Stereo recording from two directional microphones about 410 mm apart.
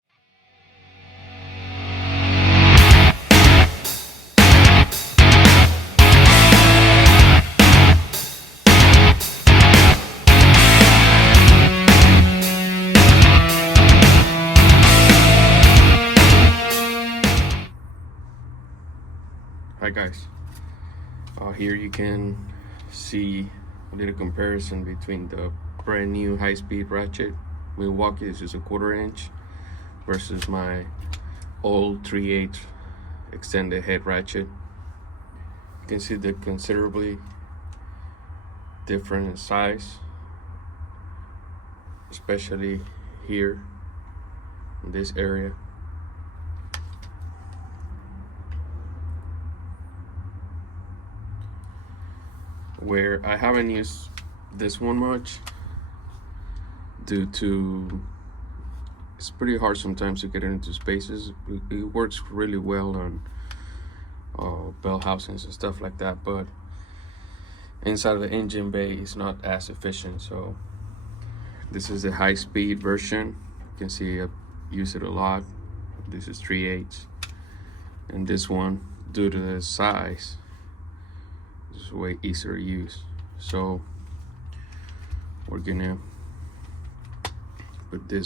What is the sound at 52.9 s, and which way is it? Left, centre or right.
Speech, right.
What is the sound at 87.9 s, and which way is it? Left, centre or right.
Speech, centre.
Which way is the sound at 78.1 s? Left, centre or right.
Centre.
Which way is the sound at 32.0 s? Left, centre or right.
Centre.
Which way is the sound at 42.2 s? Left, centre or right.
Centre.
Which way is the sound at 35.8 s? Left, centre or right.
Centre.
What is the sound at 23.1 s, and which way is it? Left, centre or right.
Speech, right.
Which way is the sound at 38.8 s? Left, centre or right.
Centre.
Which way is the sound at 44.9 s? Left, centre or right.
Centre.